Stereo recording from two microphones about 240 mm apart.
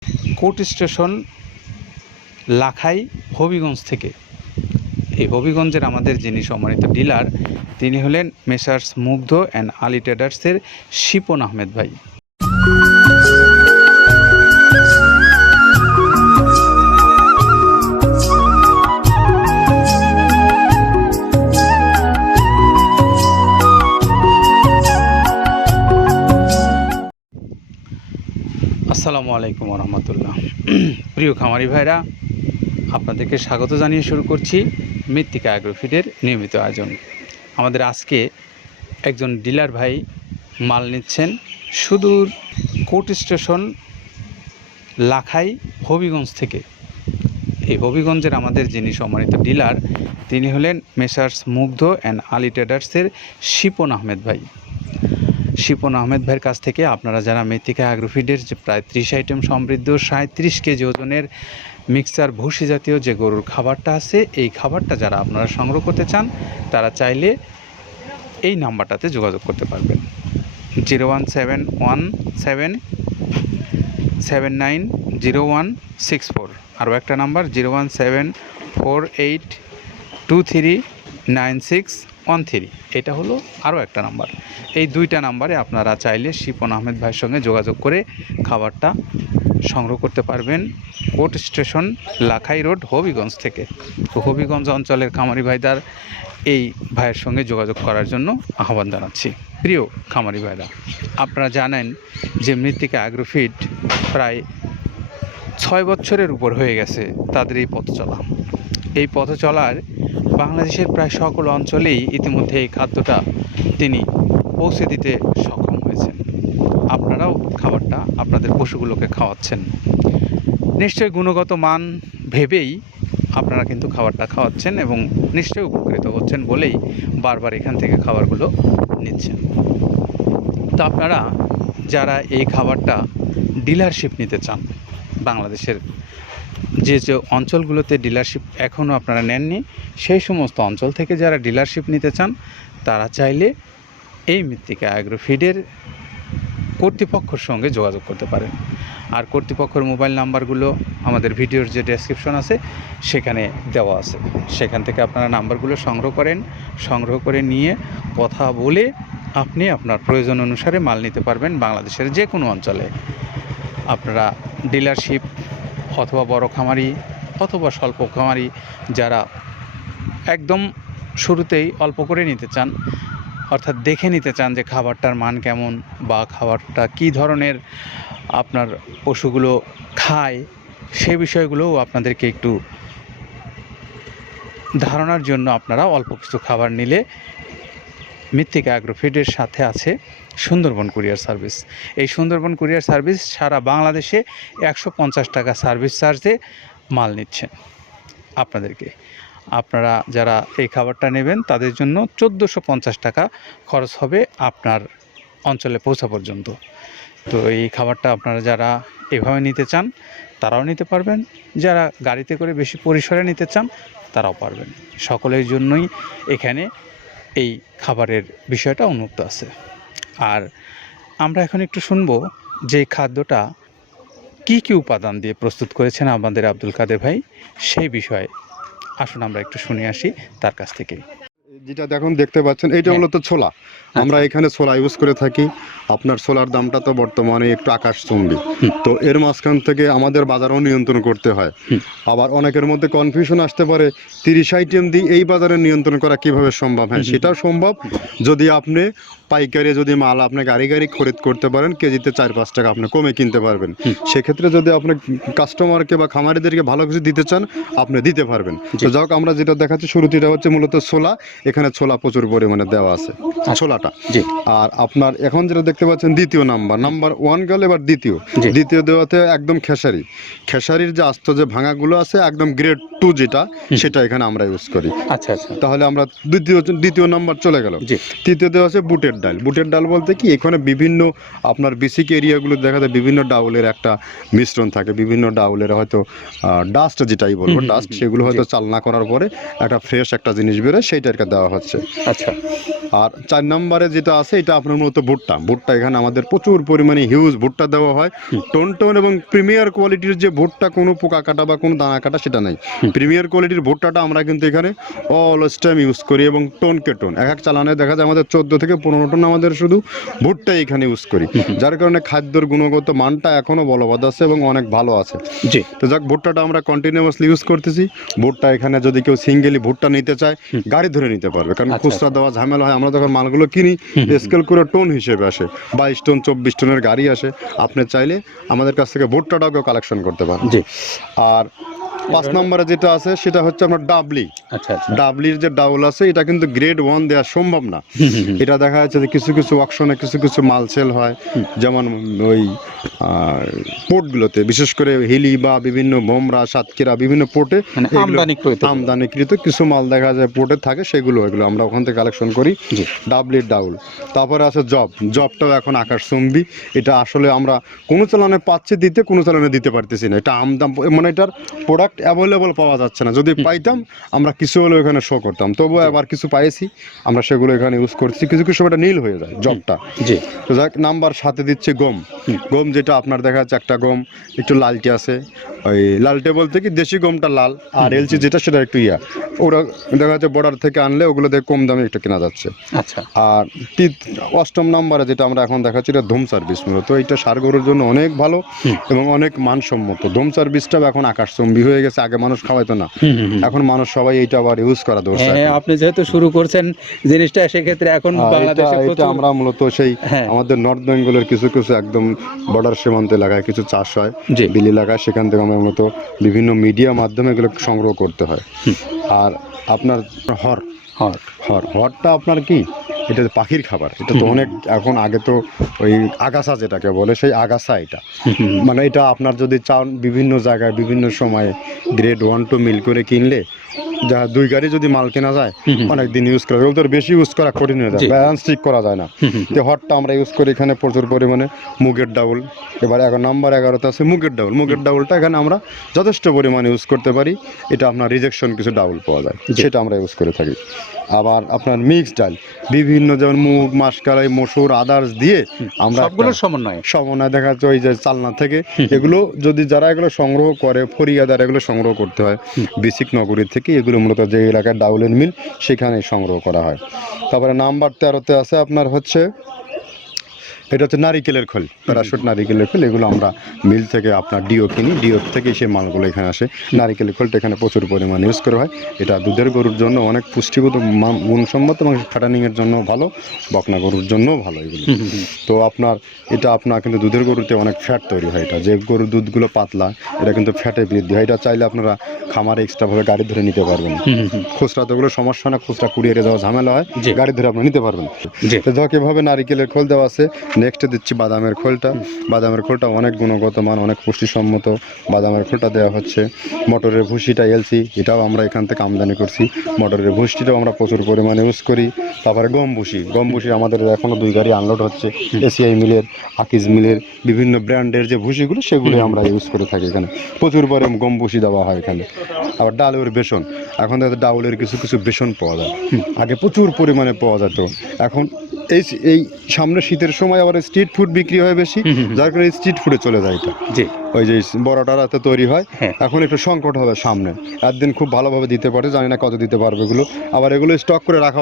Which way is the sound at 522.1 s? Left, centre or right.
Left.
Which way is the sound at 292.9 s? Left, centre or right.
Left.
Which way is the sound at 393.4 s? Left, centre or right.
Left.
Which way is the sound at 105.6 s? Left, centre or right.
Left.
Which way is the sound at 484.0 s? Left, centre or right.
Left.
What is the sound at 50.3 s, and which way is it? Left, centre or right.
Speech, left.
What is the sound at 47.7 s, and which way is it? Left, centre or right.
Speech, left.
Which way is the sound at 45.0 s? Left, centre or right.
Left.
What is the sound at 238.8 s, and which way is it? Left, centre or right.
Speech, left.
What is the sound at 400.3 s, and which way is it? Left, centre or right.
Speech, left.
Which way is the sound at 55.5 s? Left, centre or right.
Left.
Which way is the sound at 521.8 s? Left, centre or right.
Centre.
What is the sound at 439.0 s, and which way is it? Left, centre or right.
Speech, left.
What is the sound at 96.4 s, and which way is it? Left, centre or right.
Speech, left.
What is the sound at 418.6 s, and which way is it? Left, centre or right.
A man's voice, left.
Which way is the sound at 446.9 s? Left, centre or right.
Left.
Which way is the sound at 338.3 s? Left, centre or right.
Left.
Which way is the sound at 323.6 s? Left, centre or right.
Left.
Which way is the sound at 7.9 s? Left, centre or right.
Left.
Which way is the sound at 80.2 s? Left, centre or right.
Left.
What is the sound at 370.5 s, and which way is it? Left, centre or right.
A man's voice, left.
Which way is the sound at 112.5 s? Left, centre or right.
Left.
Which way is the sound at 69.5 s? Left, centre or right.
Left.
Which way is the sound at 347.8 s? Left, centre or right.
Left.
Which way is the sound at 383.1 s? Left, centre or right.
Left.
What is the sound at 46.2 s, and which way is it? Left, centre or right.
Speech, left.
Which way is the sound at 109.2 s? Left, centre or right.
Left.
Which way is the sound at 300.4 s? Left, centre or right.
Left.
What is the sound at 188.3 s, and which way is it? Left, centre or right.
Speech, left.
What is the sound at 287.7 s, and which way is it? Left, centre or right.
Speech, left.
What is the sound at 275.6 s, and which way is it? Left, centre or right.
Speech, left.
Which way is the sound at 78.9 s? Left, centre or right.
Left.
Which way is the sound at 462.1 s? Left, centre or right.
Left.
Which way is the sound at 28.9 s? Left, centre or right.
Left.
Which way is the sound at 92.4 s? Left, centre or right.
Left.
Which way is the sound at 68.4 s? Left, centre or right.
Left.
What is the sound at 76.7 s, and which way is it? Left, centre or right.
Speech, left.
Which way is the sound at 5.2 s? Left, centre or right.
Left.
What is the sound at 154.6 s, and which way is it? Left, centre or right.
Speech, left.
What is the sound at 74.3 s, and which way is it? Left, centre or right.
Speech, left.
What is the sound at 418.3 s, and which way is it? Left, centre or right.
Speech, left.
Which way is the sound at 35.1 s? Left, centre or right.
Left.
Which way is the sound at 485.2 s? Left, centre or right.
Left.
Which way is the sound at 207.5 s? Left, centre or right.
Left.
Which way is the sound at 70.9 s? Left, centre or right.
Left.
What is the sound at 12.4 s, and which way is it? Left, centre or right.
Music, centre.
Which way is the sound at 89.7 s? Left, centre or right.
Left.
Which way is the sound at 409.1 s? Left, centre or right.
Left.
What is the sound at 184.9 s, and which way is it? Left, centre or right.
Speech, left.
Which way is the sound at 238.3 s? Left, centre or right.
Left.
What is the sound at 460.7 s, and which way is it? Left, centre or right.
Speech, left.